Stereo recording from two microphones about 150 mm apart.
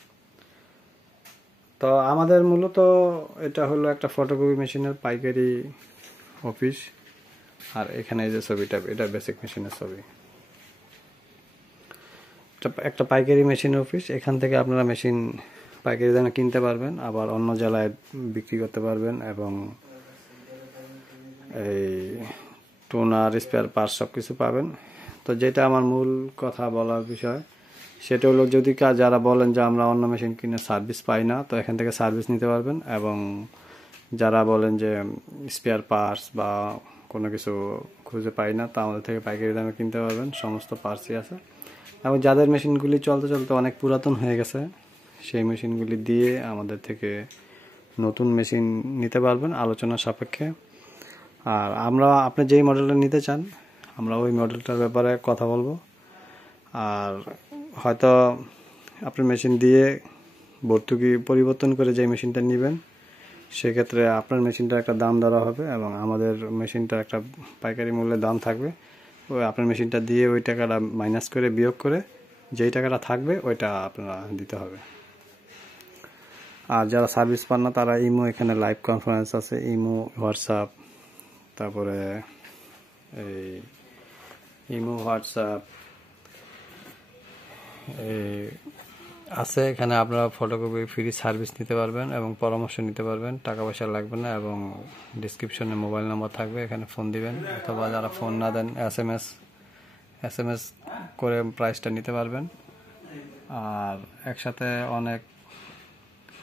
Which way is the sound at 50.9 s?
15° right (ahead or behind).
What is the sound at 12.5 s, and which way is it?
Speech, centre (ahead or behind).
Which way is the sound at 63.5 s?
5° left (ahead or behind).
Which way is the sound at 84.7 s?
Centre (ahead or behind).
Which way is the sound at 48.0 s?
25° left (ahead or behind).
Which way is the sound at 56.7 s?
Centre (ahead or behind).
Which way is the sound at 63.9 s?
5° right (ahead or behind).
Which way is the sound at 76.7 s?
15° right (ahead or behind).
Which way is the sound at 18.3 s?
15° right (ahead or behind).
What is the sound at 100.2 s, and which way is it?
Speech, centre (ahead or behind).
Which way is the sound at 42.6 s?
Centre (ahead or behind).